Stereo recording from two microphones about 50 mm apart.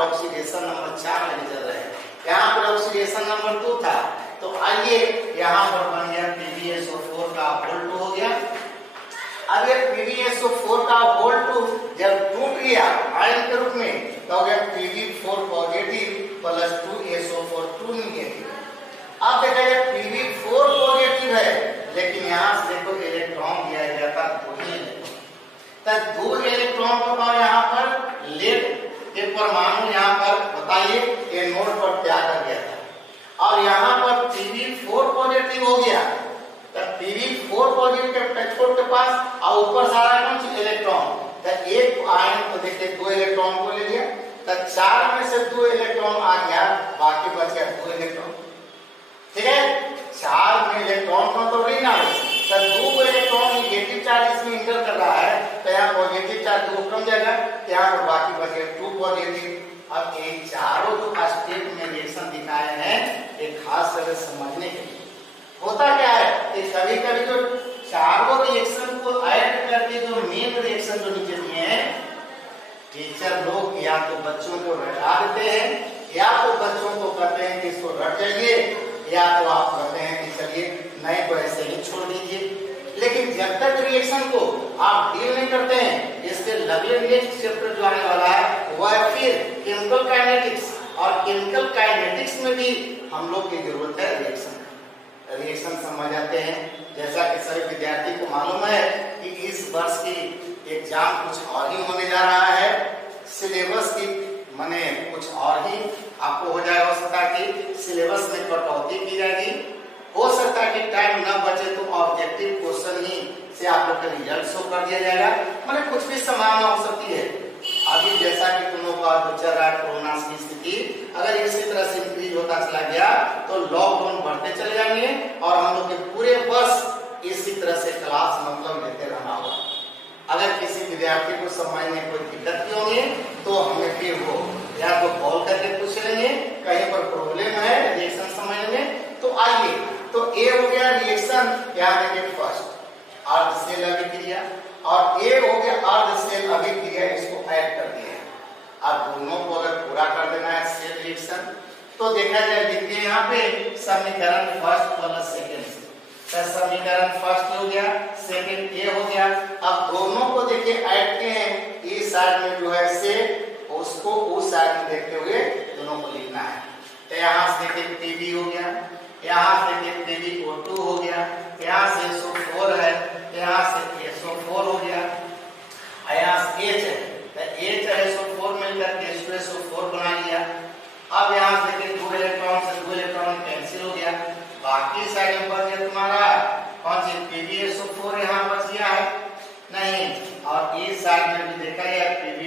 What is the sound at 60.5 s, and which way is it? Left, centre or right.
Speech, centre.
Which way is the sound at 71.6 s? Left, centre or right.
Centre.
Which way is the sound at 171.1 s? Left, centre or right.
Centre.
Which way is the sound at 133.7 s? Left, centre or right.
Centre.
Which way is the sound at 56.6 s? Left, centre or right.
Centre.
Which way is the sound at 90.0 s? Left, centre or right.
Centre.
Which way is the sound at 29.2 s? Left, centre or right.
Centre.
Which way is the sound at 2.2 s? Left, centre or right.
Centre.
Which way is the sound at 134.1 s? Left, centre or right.
Centre.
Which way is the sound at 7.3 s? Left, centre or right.
Centre.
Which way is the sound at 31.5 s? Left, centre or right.
Centre.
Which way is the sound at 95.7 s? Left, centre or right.
Centre.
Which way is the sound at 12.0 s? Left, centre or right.
Centre.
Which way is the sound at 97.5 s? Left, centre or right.
Centre.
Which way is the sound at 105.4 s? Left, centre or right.
Centre.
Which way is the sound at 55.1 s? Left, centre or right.
Centre.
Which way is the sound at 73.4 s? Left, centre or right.
Centre.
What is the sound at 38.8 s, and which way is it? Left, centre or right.
A man's voice, centre.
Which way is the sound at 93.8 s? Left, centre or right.
Centre.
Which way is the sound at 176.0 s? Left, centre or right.
Centre.